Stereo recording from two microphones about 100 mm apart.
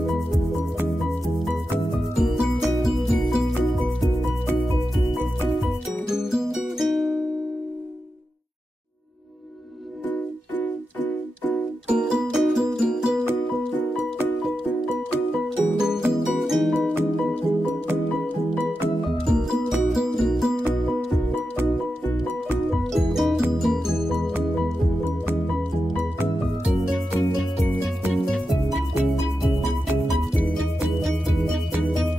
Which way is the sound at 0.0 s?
Centre (ahead or behind).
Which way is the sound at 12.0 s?
5° right (ahead or behind).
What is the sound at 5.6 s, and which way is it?
Music, centre (ahead or behind).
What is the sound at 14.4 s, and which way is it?
Music, centre (ahead or behind).